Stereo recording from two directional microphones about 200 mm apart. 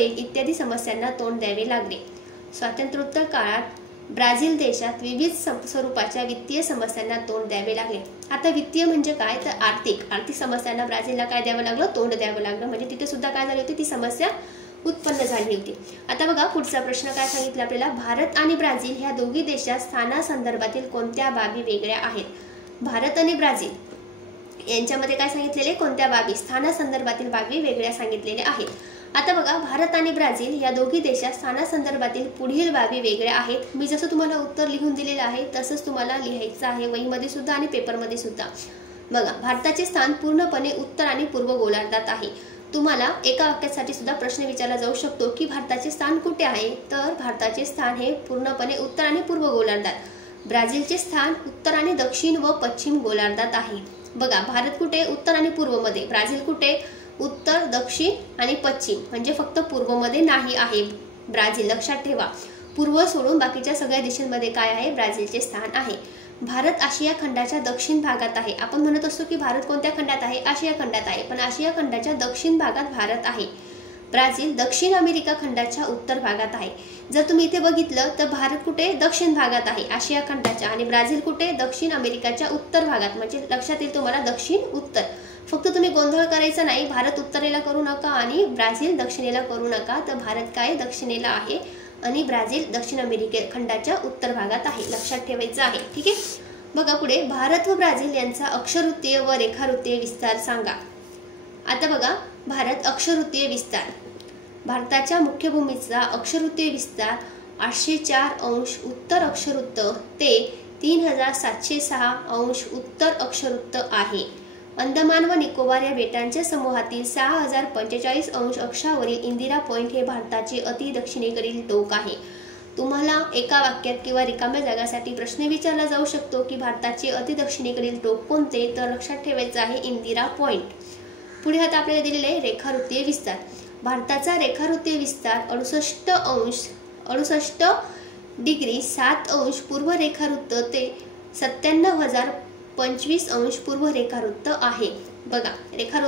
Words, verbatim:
इत्यादी समस्यांना तोंड द्यावे लागले. स्वातंत्र्योत्तर काळात ब्राझील देशात विविध स्वरूपाच्या वित्तीय समस्यांना तोंड द्यावे लागले. आता वित्तीय म्हणजे काय तर आर्थिक आर्थिक समस्यांना ब्राझीलला काय द्यावं लागलं, तोंड द्यावं लागलं. म्हणजे तिथे सुद्धा काय झाली होती, ती समस्या उत्पन्न झाली होती. आता बघा पुढचा प्रश्न काय सांगितलं आपल्याला, भारत आणि ब्राझील ह्या दोघी देशात स्थानासंदर्भातील कोणत्या बाबी वेगळ्या आहेत. भारत आणि ब्राझील यांच्यामध्ये काय सांगितलेले, कोणत्या बाबी, स्थानासंदर्भातील बाबी वेगळ्या सांगितलेल्या आहेत. आता बघा भारत आणि ब्राझील या दोघी देशात स्थानासंदर्भातील पुढील बाबी वेगळ्या आहेत. मी जसं तुम्हाला उत्तर लिहून दिलेलं आहे तसंच तुम्हाला लिहायचं आहे वहीमध्ये सुद्धा आणि पेपरमध्ये सुद्धा. बघा भारताचे स्थान पूर्णपणे उत्तर आणि पूर्व गोलार्धात आहे. तुम्हाला एका वाक्यासाठी सुद्धा प्रश्न विचारला जाऊ शकतो की भारताचे स्थान कुठे आहे, तर भारताचे स्थान हे पूर्णपणे उत्तर आणि पूर्व गोलार्धात. ब्राझीलचे स्थान उत्तर आणि दक्षिण व पश्चिम गोलार्धात आहे. बघा भारत कुठे, उत्तर आणि पूर्व मध्ये, ब्राझील कुठे, उत्तर दक्षिण आणि पश्चिम, म्हणजे फक्त पूर्व मध्ये नाही आहे ब्राझील. लक्षात ठेवा, पूर्व सोडून बाकीच्या सगळ्या दिशांमध्ये काय आहे, ब्राझीलचे स्थान आहे. भारत आशिया खंडाच्या दक्षिण भागात आहे. आपण म्हणत असतो की भारत कोणत्या खंडात आहे, आशिया खंडात आहे, पण आशिया खंडाच्या दक्षिण भागात भारत आहे. ब्राझील दक्षिण अमेरिका खंडाच्या उत्तर भागात आहे. जर तुम्ही इथे बघितलं तर भारत कुठे, दक्षिण भागात आहे आशिया खंडाच्या, आणि ब्राझील कुठे, दक्षिण अमेरिकाच्या उत्तर भागात. म्हणजे लक्षात येईल तुम्हाला दक्षिण उत्तर. फक्त तुम्ही गोंधळ करायचा नाही, भारत उत्तरेला करू नका आणि ब्राझील दक्षिणेला करू नका. तर भारत काय दक्षिणेला आहे आणि ब्राझील दक्षिण अमेरिके खंडाच्या उत्तर भागात आहे. लक्षात ठेवायचं आहे. ठीक आहे. बघा पुढे, भारत व ब्राझील यांचा अक्षरवृत्तीय व रेखावृत्तीय विस्तार सांगा. आता बघा भारत अक्षरवृत्तीय विस्तार, भारताच्या मुख्य भूमीचा अक्षरवृत्तीय विस्तार आठशे चार अंश उत्तर अक्षरवृत्त ते तीन हजार सातशे सहा अंश उत्तर अक्षरवृत्त आहे. अंदमान व निकोबार या बेटांच्या समूहातील सहा हजार पंचेचाळीस अंश अक्षावरील इंदिरा पॉइंट हे भारताचे अति दक्षिणेकडील टोक आहे. तुम्हाला एका वाक्यात किंवा रिकाम्या जागासाठी प्रश्न विचारला जाऊ शकतो की भारताचे अति दक्षिणेकडील टोक कोणते, तर लक्षात ठेवायचं आहे इंदिरा पॉइंट. पुढे आता आपल्याला दिलेले आहे रेखावृत्तीय विस्तार. भारताचा रेखावृत्तीय विस्तार अडुसष्ट अंश अडुसष्ट डिग्री सात अंश पूर्व रेखावृत्त ते सत्त्याण्णव हजार पंचवीस अंश पूर्व रेखावृत्त आहे. बघा रेखावृत्त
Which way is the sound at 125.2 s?
35° left (ahead or behind).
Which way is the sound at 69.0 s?
40° left (ahead or behind).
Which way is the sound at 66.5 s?
40° left (ahead or behind).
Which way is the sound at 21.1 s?
40° left (ahead or behind).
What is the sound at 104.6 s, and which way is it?
A woman's voice, 40° left (ahead or behind).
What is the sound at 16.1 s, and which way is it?
A woman's voice, 35° left (ahead or behind).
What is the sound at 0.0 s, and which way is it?
A woman's voice, 40° left (ahead or behind).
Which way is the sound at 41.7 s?
40° left (ahead or behind).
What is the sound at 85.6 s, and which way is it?
A woman's voice, 40° left (ahead or behind).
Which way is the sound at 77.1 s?
40° left (ahead or behind).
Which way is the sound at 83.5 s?
40° left (ahead or behind).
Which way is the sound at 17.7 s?
40° left (ahead or behind).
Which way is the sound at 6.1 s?
40° left (ahead or behind).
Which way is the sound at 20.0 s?
40° left (ahead or behind).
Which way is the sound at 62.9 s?
40° left (ahead or behind).